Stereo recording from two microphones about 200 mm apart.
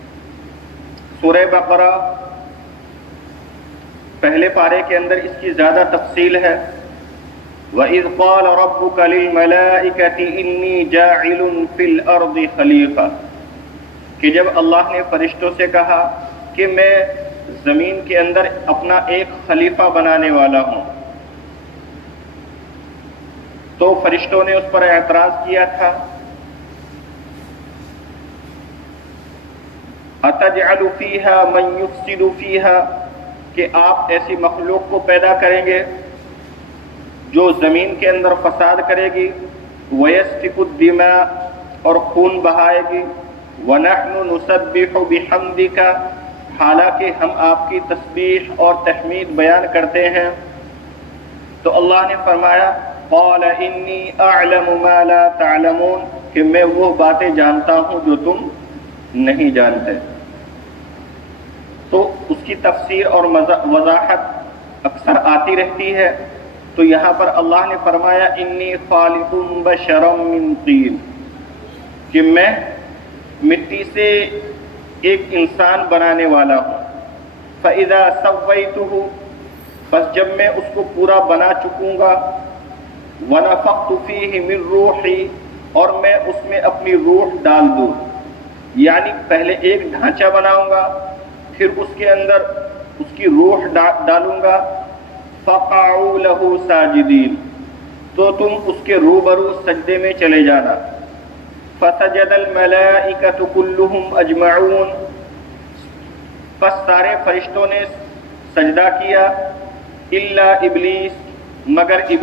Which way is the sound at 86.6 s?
45° right (ahead or behind).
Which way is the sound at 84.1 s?
45° right (ahead or behind).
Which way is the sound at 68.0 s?
45° right (ahead or behind).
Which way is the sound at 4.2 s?
45° right (ahead or behind).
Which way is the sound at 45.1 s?
45° right (ahead or behind).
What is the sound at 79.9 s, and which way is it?
A man's voice, 45° right (ahead or behind).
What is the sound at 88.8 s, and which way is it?
A man's voice, 45° right (ahead or behind).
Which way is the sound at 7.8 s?
45° right (ahead or behind).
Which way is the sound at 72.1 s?
45° right (ahead or behind).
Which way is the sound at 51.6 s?
45° right (ahead or behind).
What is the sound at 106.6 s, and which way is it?
A man's voice, 45° right (ahead or behind).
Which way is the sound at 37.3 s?
45° right (ahead or behind).